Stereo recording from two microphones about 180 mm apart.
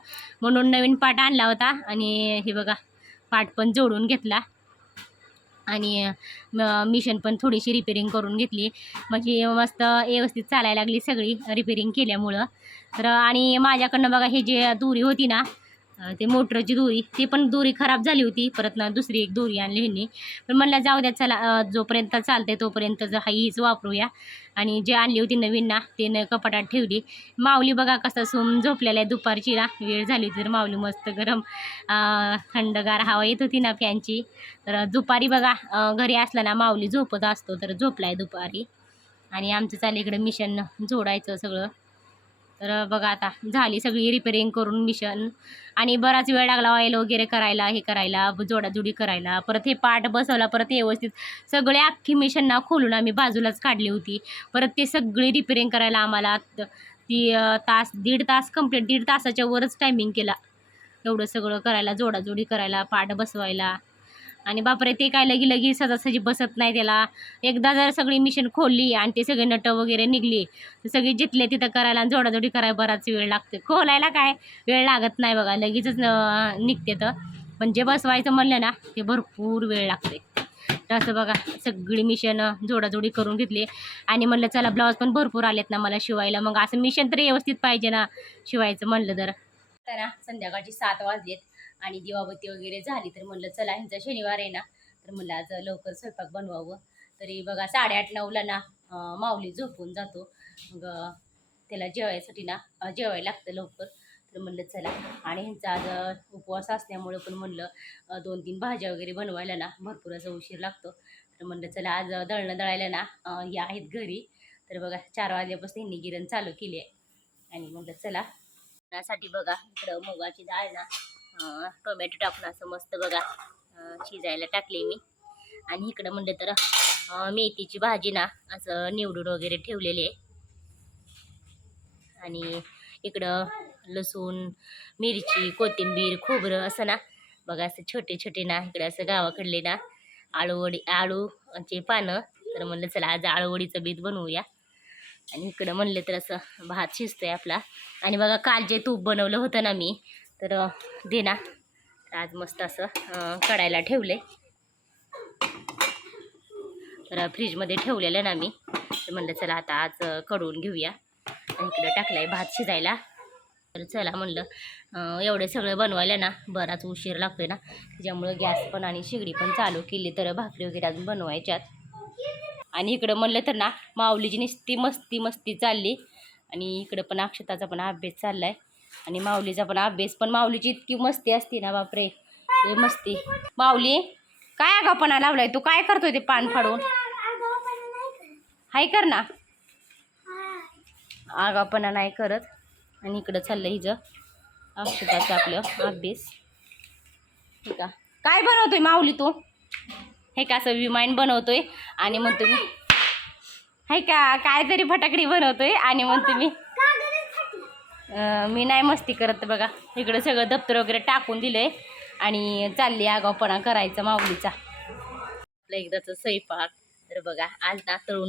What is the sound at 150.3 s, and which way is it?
Speech, 25° right (ahead or behind).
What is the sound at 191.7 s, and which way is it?
Speech, 10° left (ahead or behind).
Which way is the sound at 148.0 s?
20° left (ahead or behind).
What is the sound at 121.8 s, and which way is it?
Speech, 5° left (ahead or behind).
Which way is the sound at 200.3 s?
5° left (ahead or behind).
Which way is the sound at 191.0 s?
5° left (ahead or behind).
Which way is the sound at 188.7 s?
Centre (ahead or behind).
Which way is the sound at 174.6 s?
Centre (ahead or behind).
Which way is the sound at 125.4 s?
15° left (ahead or behind).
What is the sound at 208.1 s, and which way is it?
Speech, 10° left (ahead or behind).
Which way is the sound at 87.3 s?
5° right (ahead or behind).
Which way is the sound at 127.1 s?
10° left (ahead or behind).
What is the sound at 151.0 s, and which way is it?
A woman's voice, centre (ahead or behind).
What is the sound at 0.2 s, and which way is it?
Speech, 5° left (ahead or behind).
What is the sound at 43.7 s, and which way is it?
A woman's voice, centre (ahead or behind).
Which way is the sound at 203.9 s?
10° left (ahead or behind).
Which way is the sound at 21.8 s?
5° right (ahead or behind).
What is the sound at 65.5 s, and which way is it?
Speech, centre (ahead or behind).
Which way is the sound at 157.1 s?
5° left (ahead or behind).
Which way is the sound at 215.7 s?
Centre (ahead or behind).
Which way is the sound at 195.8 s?
5° right (ahead or behind).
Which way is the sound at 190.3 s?
10° left (ahead or behind).